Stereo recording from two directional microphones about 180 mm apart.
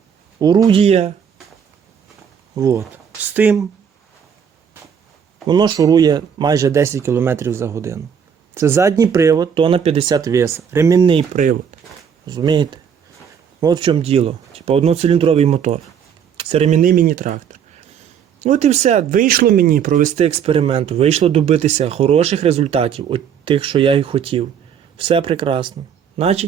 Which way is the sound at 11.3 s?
45° right (ahead or behind).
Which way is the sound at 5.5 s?
25° right (ahead or behind).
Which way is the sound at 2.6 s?
15° right (ahead or behind).